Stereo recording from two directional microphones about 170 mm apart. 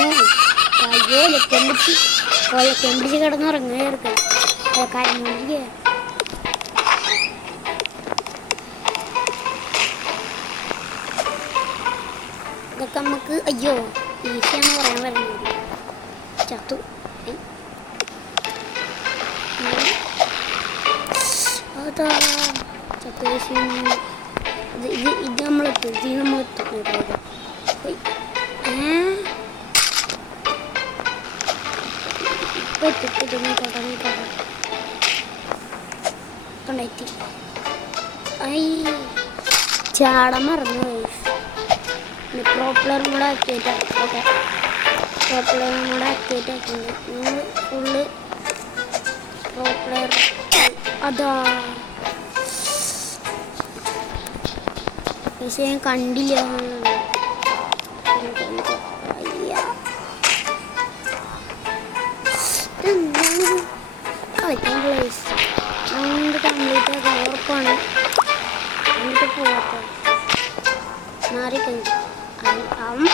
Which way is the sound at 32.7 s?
50° left (ahead or behind).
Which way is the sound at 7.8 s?
50° left (ahead or behind).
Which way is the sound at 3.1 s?
Centre (ahead or behind).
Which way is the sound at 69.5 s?
45° left (ahead or behind).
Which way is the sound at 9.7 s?
55° left (ahead or behind).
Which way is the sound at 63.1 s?
60° left (ahead or behind).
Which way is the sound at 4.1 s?
50° left (ahead or behind).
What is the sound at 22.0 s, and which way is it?
Speech, 50° left (ahead or behind).